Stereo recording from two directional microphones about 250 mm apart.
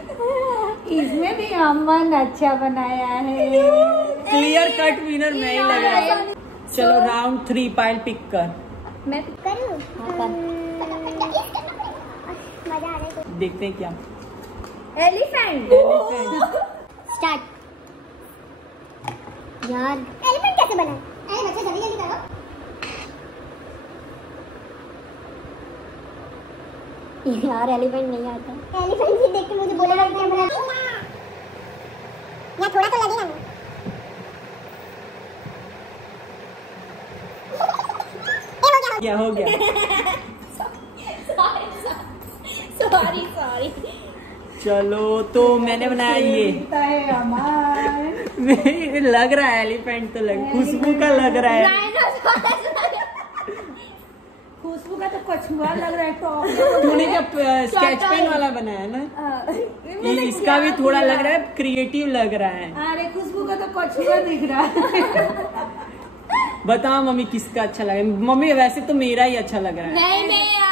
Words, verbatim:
इसमें भी अमन अच्छा बनाया है। क्लियर कट विनर मैं ही लग रहा है। चलो राउंड थ्री, पायल पिक कर। मैं पिक करूं? मजा आ रहा है। देखते हैं क्या। एलिफेंट। एलिफेंट। स्टार्ट। यार एलिफेंट कैसे बना? अरे बच्चे जल्दी जल्दी करो। यार एलिफेंट नहीं आता। एलिफेंट भी देख के मुझे बोला ना क्या बना। यार थोड़ा तो लगेगा ना। क्या हो गया? Sorry sorry sorry. चलो तो मैंने बनाया ये। लग रहा है एलिफेंट तो लग, खुशबू का लग रहा है। खुशबू का तो कछुआ लग रहा है। तूने जब स्केच पेन वाला बनाया ना, इसका भी थोड़ा लग रहा है क्रिएटिव लग रहा है। अरे खुशबू का तो कछुआ दिख रहा है। बताओ मम्मी किसका अच्छा लगा? मम्मी वैसे तो मेरा ही अच्छा लग रहा है। नहीं नहीं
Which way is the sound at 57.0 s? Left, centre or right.
Centre.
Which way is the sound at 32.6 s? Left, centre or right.
Centre.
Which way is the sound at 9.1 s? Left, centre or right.
Centre.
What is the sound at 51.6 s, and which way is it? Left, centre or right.
A child's voice, centre.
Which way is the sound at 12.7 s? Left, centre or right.
Centre.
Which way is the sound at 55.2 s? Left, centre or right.
Centre.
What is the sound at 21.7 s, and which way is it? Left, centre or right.
Baby laughter, centre.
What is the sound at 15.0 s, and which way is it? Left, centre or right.
A child's voice, centre.